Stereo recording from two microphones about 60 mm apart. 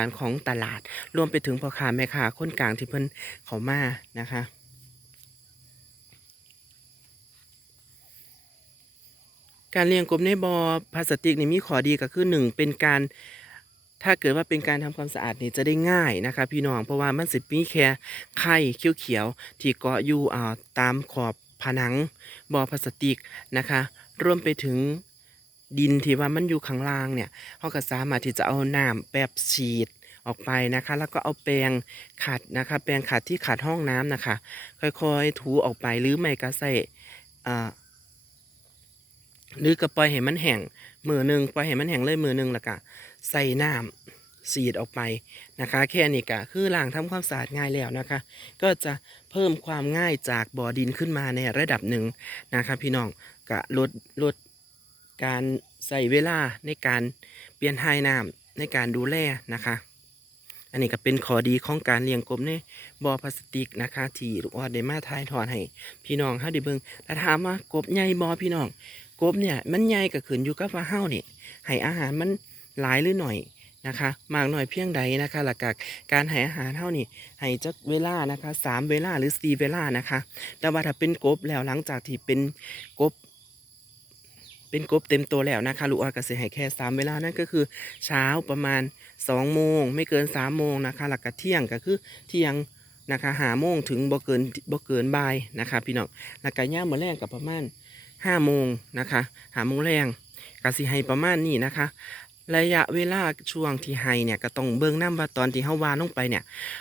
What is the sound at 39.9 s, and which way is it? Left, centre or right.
Speech, left.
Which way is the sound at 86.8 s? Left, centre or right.
Left.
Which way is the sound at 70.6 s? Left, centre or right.
Left.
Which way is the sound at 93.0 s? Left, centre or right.
Left.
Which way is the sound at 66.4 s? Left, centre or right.
Left.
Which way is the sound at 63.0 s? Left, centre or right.
Left.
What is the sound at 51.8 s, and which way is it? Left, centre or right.
Speech, centre.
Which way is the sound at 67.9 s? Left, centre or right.
Left.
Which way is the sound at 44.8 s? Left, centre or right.
Left.